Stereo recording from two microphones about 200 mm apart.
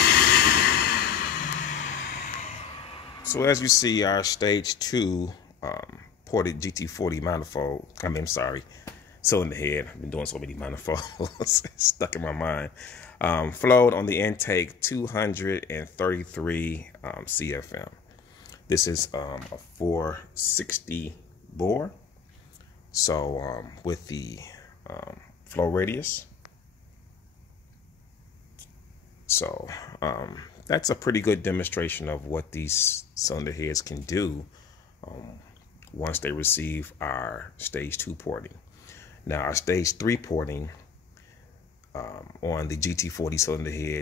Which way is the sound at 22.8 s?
15° left (ahead or behind).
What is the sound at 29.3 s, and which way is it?
Speech, 10° left (ahead or behind).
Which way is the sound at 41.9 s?
15° left (ahead or behind).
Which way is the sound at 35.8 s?
10° left (ahead or behind).